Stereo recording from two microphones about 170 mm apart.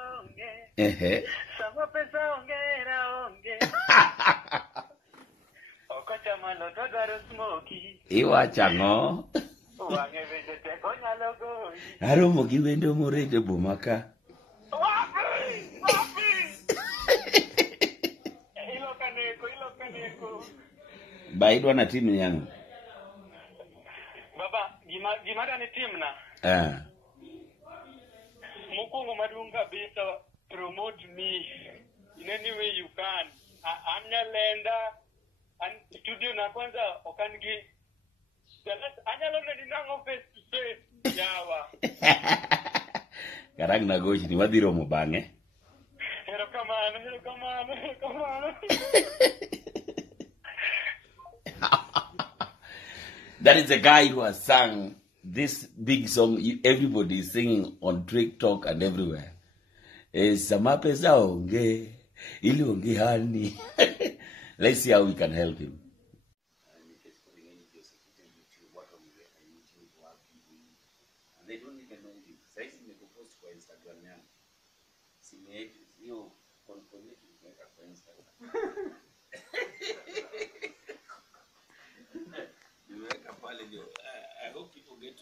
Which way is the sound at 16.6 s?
15° left (ahead or behind).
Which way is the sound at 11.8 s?
Centre (ahead or behind).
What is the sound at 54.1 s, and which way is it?
Speech, 15° left (ahead or behind).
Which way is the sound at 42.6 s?
10° left (ahead or behind).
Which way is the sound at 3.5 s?
5° left (ahead or behind).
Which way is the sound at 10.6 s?
25° right (ahead or behind).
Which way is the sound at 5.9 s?
20° right (ahead or behind).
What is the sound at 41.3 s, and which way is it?
A man's voice, 5° right (ahead or behind).